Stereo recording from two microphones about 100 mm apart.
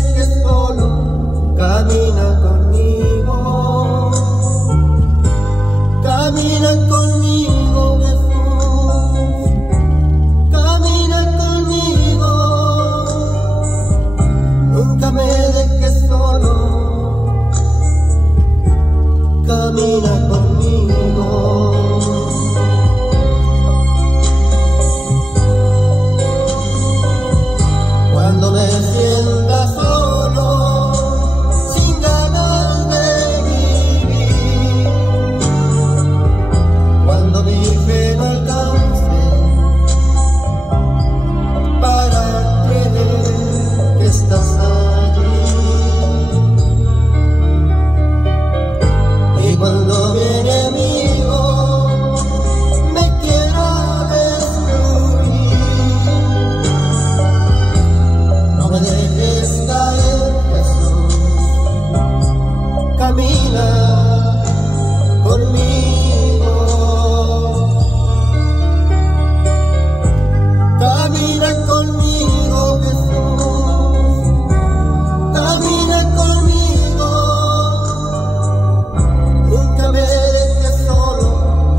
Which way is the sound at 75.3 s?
25° right (ahead or behind).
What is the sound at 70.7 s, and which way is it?
Music, 20° right (ahead or behind).